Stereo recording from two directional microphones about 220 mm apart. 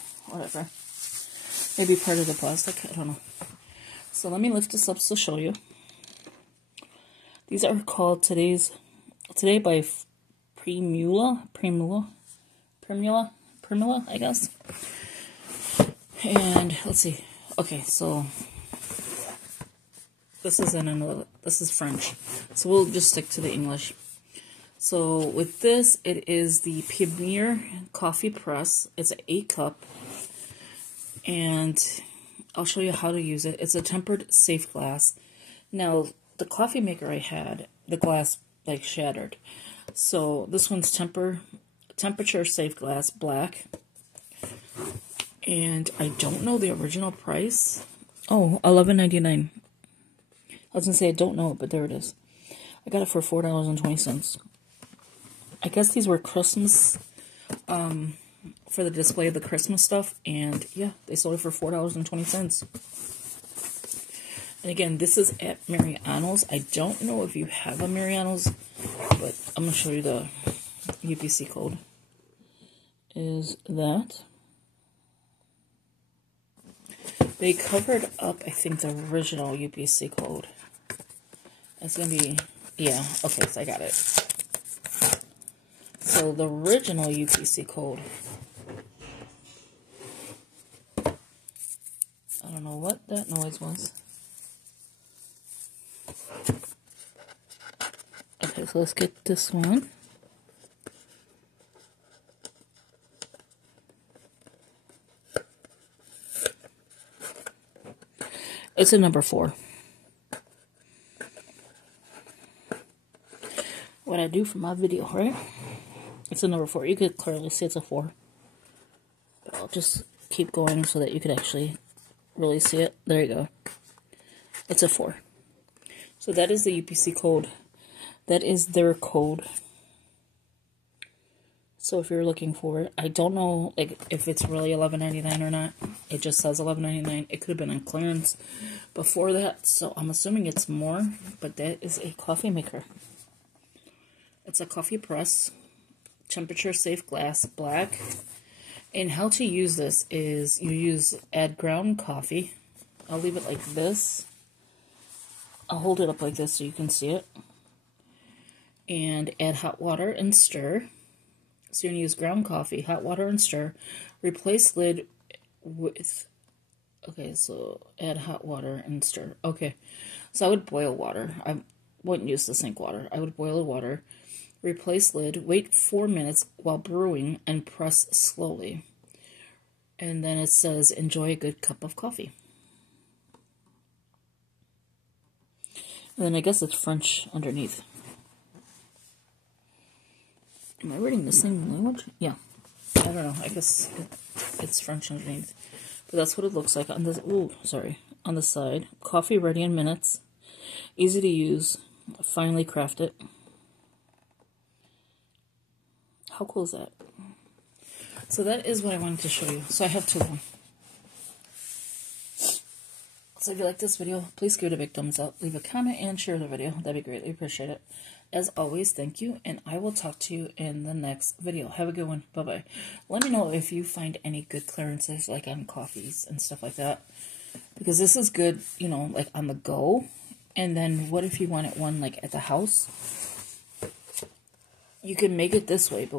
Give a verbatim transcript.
whatever. Maybe part of the plastic, I don't know. So let me lift this up to show you. These are called today's, today by Primula, Primula, Primula, Primula, I guess. And let's see. Okay, so this is in another, this is French. So we'll just stick to the English. So with this, it is the Premier Coffee Press. It's an eight cup. And I'll show you how to use it. It's a tempered safe glass. Now, the coffee maker I had, the glass like shattered. So this one's temper, temperature safe glass, black. And I don't know the original price. Oh, eleven ninety-nine. I was going to say I don't know it, but there it is. I got it for four dollars and twenty cents. I guess these were Christmas, um, for the display of the Christmas stuff. And yeah, they sold it for four dollars and twenty cents. And again, this is at Mariano's. I don't know if you have a Mariano's, but I'm going to show you the U P C code. Is that... They covered up, I think, the original U P C code. It's going to be, yeah, okay, so I got it. So the original U P C code, I don't know what that noise was. Okay, so let's get this one. It's a number four. What I do for my video, right? It's a number four. You could clearly see it's a four. But I'll just keep going so that you could actually really see it. There you go. It's a four. So that is the U P C code. That is their code. So if you're looking for it, I don't know like if it's really eleven ninety-nine or not. It just says eleven ninety-nine. It could have been on clearance before that, so I'm assuming it's more. But that is a coffee maker. It's a coffee press, temperature safe glass, black. And how to use this is you use add ground coffee. I'll leave it like this. I'll hold it up like this so you can see it. And add hot water and stir. So you're going to use ground coffee, hot water, and stir. Replace lid with... Okay, so add hot water and stir. Okay, so I would boil water. I wouldn't use the sink water. I would boil the water. Replace lid. Wait four minutes while brewing and press slowly. And then it says, enjoy a good cup of coffee. And then I guess it's French underneath. Am I reading the same language? Yeah. I don't know. I guess it, it's French underneath. But that's what it looks like on the, ooh, sorry, on the side. Coffee ready in minutes. Easy to use. Finely crafted. How cool is that? So that is what I wanted to show you. So I have two of them. So if you like this video, please give it a big thumbs up. Leave a comment and share the video. That'd be greatly appreciated. As always, thank you, and I will talk to you in the next video. Have a good one. Bye-bye. Let me know if you find any good clearances, like on coffees and stuff like that. Because this is good, you know, like on the go. And then what if you wanted one, like, at the house? You can make it this way, but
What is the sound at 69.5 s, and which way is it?
Speech, 30° left (ahead or behind).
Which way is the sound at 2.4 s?
30° left (ahead or behind).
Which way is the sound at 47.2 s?
30° left (ahead or behind).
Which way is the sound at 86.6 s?
30° left (ahead or behind).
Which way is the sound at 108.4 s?
55° left (ahead or behind).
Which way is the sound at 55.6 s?
25° left (ahead or behind).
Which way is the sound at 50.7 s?
25° left (ahead or behind).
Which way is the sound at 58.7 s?
30° left (ahead or behind).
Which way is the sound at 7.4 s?
30° left (ahead or behind).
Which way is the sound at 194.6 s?
35° left (ahead or behind).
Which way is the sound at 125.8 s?
35° left (ahead or behind).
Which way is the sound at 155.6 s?
25° left (ahead or behind).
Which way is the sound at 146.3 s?
35° left (ahead or behind).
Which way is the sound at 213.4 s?
30° left (ahead or behind).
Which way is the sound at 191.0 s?
65° left (ahead or behind).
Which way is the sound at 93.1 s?
25° left (ahead or behind).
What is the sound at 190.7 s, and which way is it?
Speech, 45° left (ahead or behind).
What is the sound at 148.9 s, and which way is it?
Speech, 40° left (ahead or behind).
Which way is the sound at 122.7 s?
45° left (ahead or behind).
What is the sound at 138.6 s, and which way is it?
Speech, 45° left (ahead or behind).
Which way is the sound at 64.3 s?
30° left (ahead or behind).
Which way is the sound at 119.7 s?
45° left (ahead or behind).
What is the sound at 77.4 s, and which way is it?
Speech, 30° left (ahead or behind).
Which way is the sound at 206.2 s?
25° left (ahead or behind).